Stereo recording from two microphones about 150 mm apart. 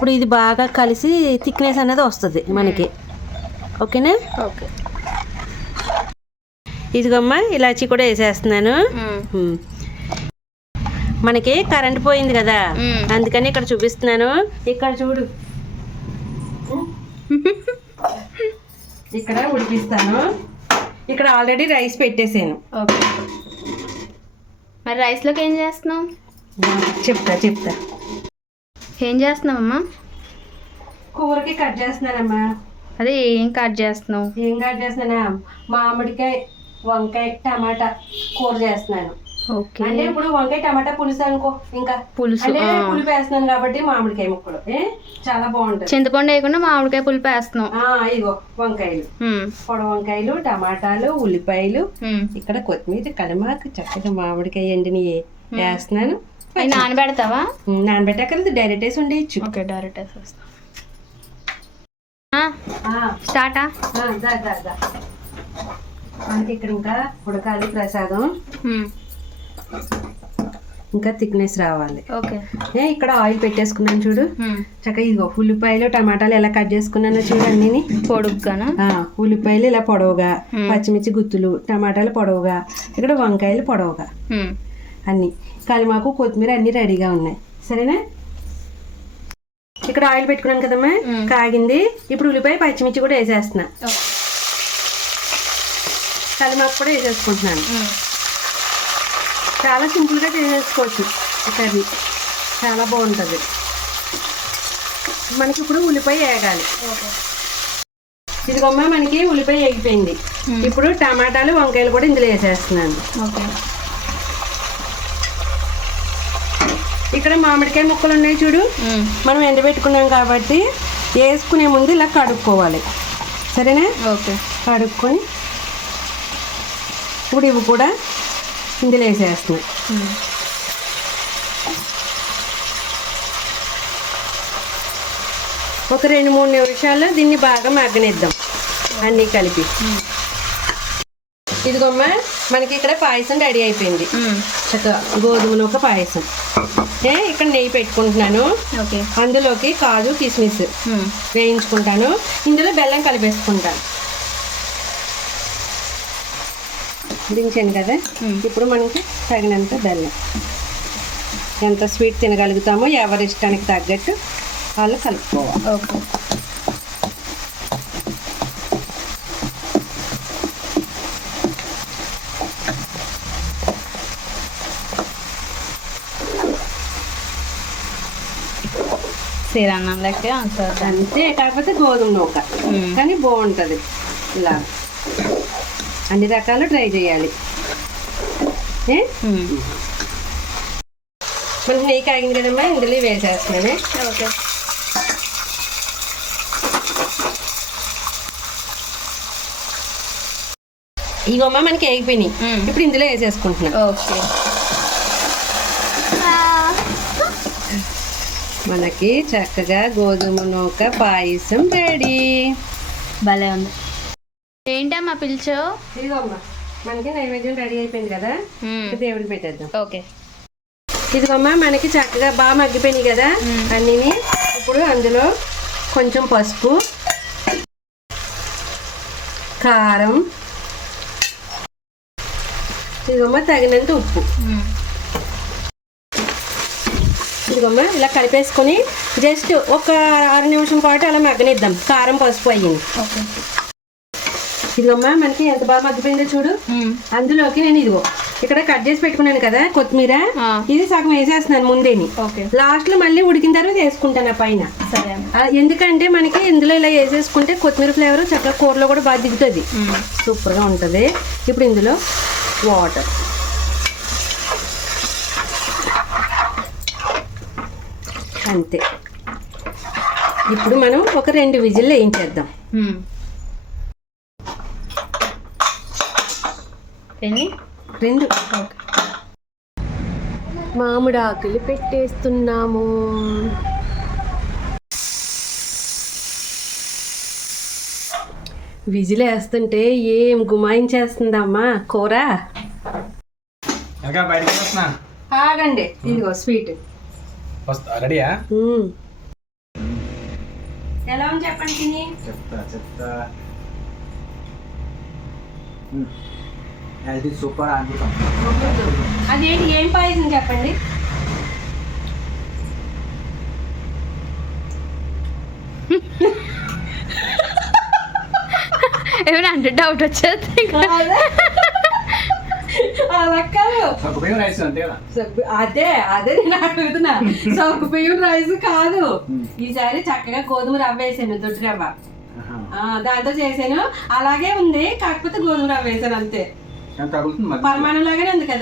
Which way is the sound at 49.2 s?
Centre (ahead or behind).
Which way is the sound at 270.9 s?
65° left (ahead or behind).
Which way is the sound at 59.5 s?
Centre (ahead or behind).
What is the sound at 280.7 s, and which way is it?
Speech, centre (ahead or behind).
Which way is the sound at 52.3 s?
90° right.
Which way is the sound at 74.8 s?
60° left (ahead or behind).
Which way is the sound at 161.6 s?
50° right (ahead or behind).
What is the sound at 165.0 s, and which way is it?
Speech, 50° right (ahead or behind).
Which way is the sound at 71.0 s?
90° left.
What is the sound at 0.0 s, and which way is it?
A woman's voice, 20° left (ahead or behind).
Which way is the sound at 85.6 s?
55° left (ahead or behind).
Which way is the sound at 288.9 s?
Centre (ahead or behind).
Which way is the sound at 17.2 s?
Centre (ahead or behind).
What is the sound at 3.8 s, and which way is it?
A woman's voice, 25° left (ahead or behind).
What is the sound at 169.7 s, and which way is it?
Music, 20° right (ahead or behind).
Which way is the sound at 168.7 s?
25° right (ahead or behind).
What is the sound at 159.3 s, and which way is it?
Speech, 55° right (ahead or behind).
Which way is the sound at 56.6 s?
Centre (ahead or behind).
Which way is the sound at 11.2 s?
5° left (ahead or behind).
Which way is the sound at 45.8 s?
Centre (ahead or behind).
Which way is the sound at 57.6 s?
90° right.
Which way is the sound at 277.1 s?
10° left (ahead or behind).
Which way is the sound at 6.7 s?
5° right (ahead or behind).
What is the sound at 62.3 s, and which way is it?
A woman's voice, 5° left (ahead or behind).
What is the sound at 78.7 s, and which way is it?
Speech, 55° left (ahead or behind).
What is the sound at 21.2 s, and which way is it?
A woman's voice, 90° right.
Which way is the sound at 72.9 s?
90° left.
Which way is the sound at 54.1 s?
65° right (ahead or behind).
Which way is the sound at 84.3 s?
5° right (ahead or behind).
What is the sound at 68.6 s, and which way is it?
Speech, 15° left (ahead or behind).